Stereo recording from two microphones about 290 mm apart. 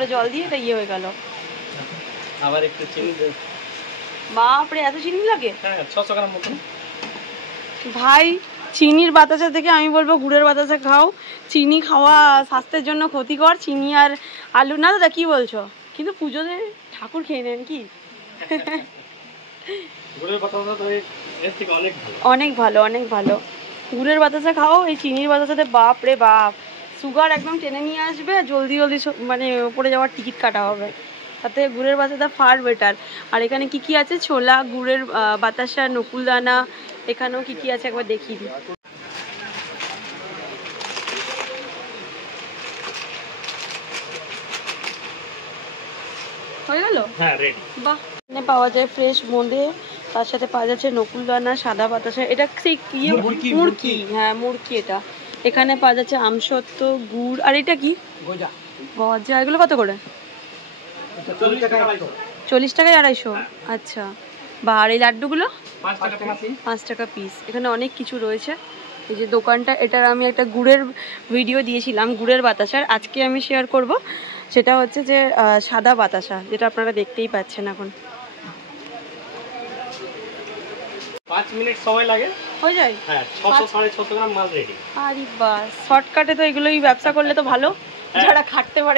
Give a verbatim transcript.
জল দিয়ে এটা ইয়ে হয়ে গেল। আবার একটু চিনি দে। বাপরে এত চিনি লাগে? হ্যাঁ ছশো গ্রাম মতো। ভাই চিনির বাতাসা থেকে আমি বলবো গুড়ের বাতাসা খাও। চিনি খাওয়া স্বাস্থ্যের জন্য ক্ষতিকর। চিনি আর আলু না দাদা কি বলছো? কিন্তু পুজোতে ঠাকুর খেয়ে নেন কি? গুড়ের বাতাসা তো এর থেকে অনেক ভালো অনেক ভালো অনেক ভালো। গুড়ের বাতাসা খাও, এই চিনির বাতাসাতে বাপ রে বাপ সুগার একদম টেনে নিয়ে আসবে। জলদি জলদি মানে উপরে যাওয়ার টিকিট কাটা হবে। তাতে গুড়ের বাতাসা ফার বেটার। আর এখানে কি কি আছে? ছোলা, গুড়ের বাতাসা, নকুলদানা, এখানেও কি কি আছে একবার দেখিয়ে দিই। হয়ে গেল? হ্যাঁ রেডি। বাহ, এখানে পাওয়া যায় ফ্রেশ বোঁদে, তার সাথে পাওয়া যাচ্ছে নকুলদানা, সাদা বাতাসা, এটা সেই মুরকি। হ্যাঁ মুরকি এটা। এখানে পাওয়া যাচ্ছে আমসত্ব, গুড়, আর এটা কি গজা। গজা এগুলো কত করে? চল্লিশ টাকায় আড়াইশো। আচ্ছা বা আর এই লাড্ডুগুলো পাঁচ টাকা পিস। এখানে অনেক কিছু রয়েছে। এই যে দোকানটা, এটার আমি একটা গুড়ের ভিডিও দিয়েছিলাম গুড়ের বাতাসার। আজকে আমি শেয়ার করব সেটা হচ্ছে যে সাদা বাতাসা, যেটা আপনারা দেখতেই পাচ্ছেন এখন। পাঁচ মিনিট সময় লাগে, হয়ে যায়। হ্যাঁ ছশো সাড়ে ছশো গ্রাম মাল রেডি। আরে বাস, শর্টকাটে তো এগুলোই ব্যবসা করলে তো ভালো, যারা খাটতে পারে।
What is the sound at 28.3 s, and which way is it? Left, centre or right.
Speech, centre.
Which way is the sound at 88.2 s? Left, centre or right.
Centre.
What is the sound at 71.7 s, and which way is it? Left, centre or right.
Speech, right.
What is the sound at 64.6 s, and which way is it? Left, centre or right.
Speech, centre.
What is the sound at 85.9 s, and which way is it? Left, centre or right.
Speech, centre.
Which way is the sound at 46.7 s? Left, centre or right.
Centre.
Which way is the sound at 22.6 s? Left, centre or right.
Right.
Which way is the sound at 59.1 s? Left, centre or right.
Centre.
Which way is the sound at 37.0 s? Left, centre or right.
Left.